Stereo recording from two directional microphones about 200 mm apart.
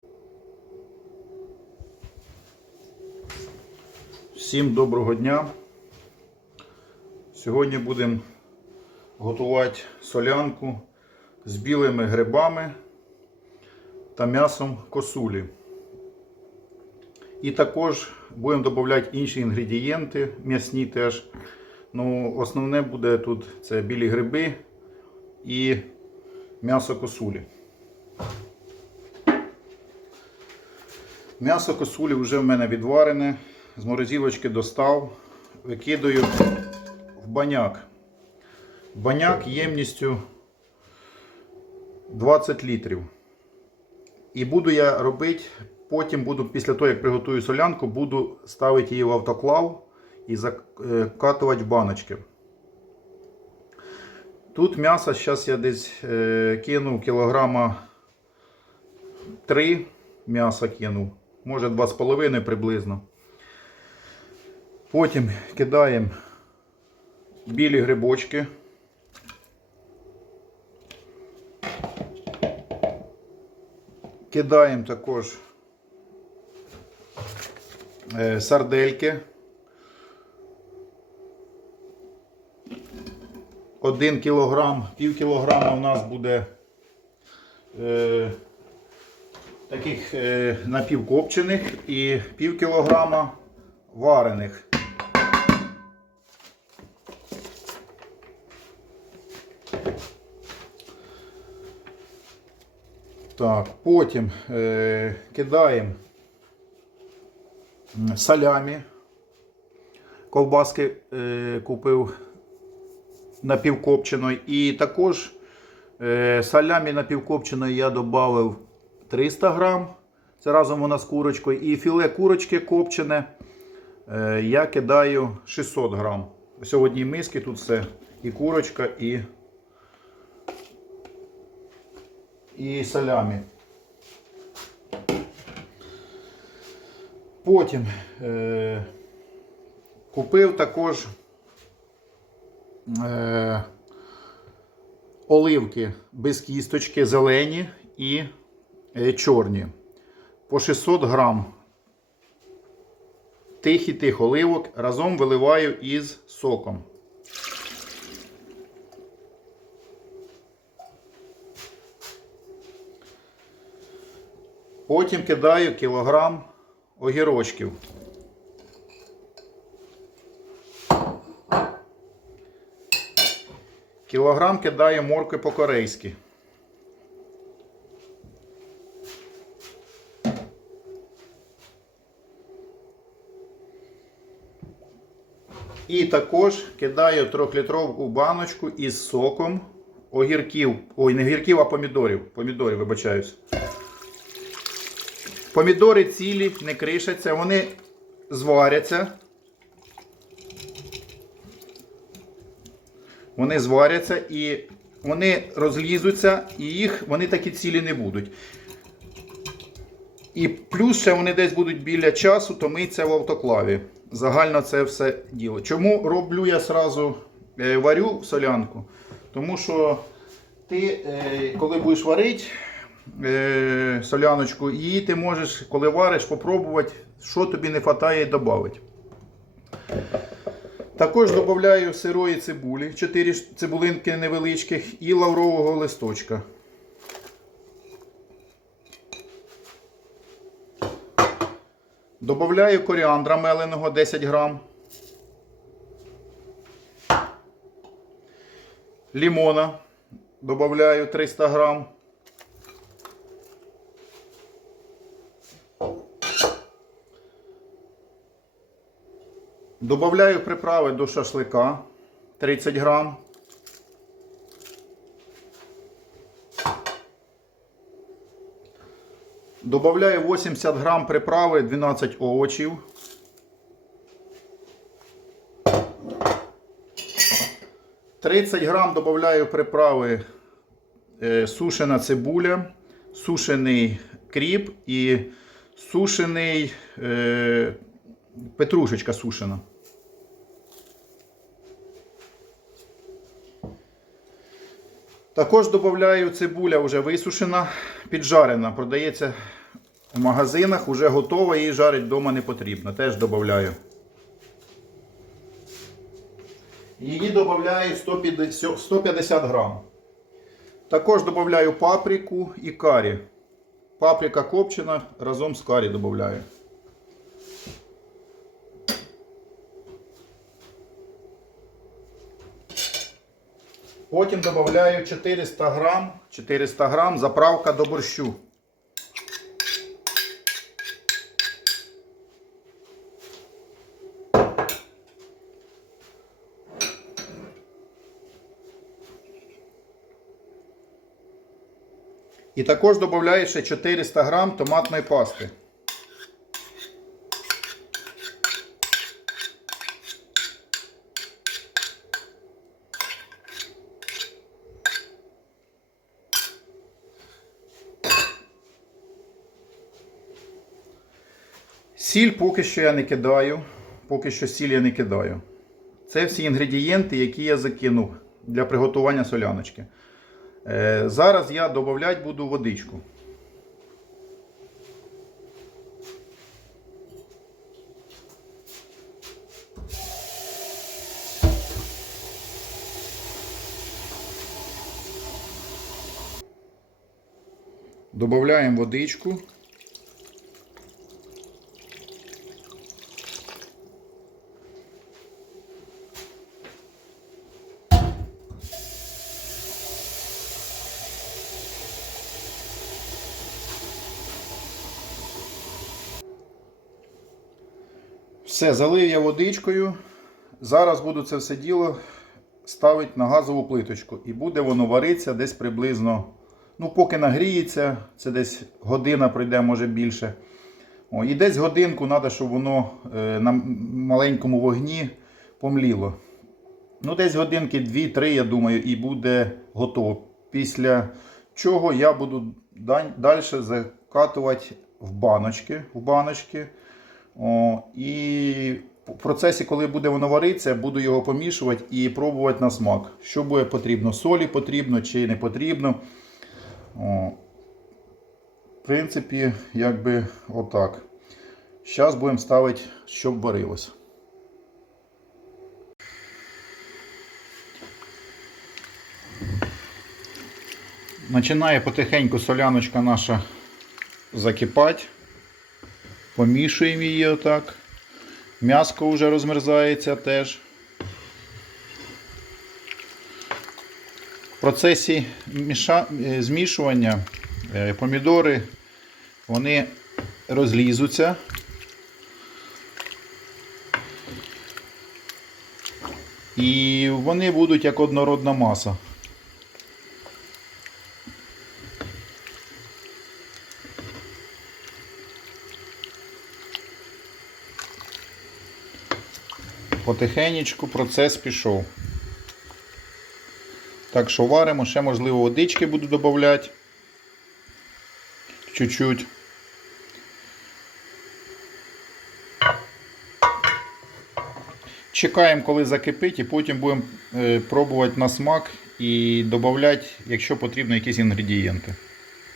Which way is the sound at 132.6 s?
10° right (ahead or behind).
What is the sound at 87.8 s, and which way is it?
Speech, 20° right (ahead or behind).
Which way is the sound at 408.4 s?
35° right (ahead or behind).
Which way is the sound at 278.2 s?
15° right (ahead or behind).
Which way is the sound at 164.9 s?
20° right (ahead or behind).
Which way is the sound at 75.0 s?
10° left (ahead or behind).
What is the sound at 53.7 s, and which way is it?
Speech, 15° left (ahead or behind).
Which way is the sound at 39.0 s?
40° left (ahead or behind).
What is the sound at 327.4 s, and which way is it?
Speech, 10° left (ahead or behind).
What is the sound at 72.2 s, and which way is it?
Music, 25° right (ahead or behind).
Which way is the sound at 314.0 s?
25° right (ahead or behind).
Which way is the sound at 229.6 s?
5° right (ahead or behind).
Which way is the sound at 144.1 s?
20° right (ahead or behind).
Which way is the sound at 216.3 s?
25° left (ahead or behind).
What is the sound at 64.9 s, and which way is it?
Speech, 10° right (ahead or behind).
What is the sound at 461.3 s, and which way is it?
Speech, 5° right (ahead or behind).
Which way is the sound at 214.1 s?
Centre (ahead or behind).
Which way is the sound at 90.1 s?
15° right (ahead or behind).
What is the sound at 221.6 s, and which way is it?
Speech, 15° right (ahead or behind).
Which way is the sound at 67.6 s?
10° left (ahead or behind).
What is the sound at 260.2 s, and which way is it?
A man's voice, 5° right (ahead or behind).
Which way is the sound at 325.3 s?
50° right (ahead or behind).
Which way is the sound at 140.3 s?
15° right (ahead or behind).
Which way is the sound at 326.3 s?
10° right (ahead or behind).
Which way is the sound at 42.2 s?
15° left (ahead or behind).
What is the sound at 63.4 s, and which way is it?
Snort, 10° left (ahead or behind).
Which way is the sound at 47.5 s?
5° left (ahead or behind).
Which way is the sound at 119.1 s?
10° right (ahead or behind).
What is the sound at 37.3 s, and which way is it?
Speech, 5° right (ahead or behind).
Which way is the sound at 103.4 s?
25° right (ahead or behind).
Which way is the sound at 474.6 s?
5° right (ahead or behind).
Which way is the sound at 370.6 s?
15° left (ahead or behind).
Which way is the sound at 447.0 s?
20° right (ahead or behind).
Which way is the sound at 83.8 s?
Centre (ahead or behind).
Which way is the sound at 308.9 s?
25° right (ahead or behind).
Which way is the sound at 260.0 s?
20° right (ahead or behind).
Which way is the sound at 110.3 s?
15° right (ahead or behind).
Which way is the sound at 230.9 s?
15° left (ahead or behind).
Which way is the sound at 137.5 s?
30° right (ahead or behind).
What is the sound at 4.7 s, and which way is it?
Speech, 10° left (ahead or behind).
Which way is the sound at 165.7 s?
10° left (ahead or behind).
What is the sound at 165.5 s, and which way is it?
Speech, centre (ahead or behind).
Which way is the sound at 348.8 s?
Centre (ahead or behind).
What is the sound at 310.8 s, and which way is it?
Speech, 20° right (ahead or behind).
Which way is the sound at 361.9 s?
5° right (ahead or behind).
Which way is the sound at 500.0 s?
Centre (ahead or behind).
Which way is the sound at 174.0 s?
5° left (ahead or behind).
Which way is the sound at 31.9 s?
5° left (ahead or behind).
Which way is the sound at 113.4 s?
5° right (ahead or behind).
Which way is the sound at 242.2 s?
25° right (ahead or behind).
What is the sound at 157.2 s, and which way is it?
Water, centre (ahead or behind).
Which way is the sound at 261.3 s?
15° right (ahead or behind).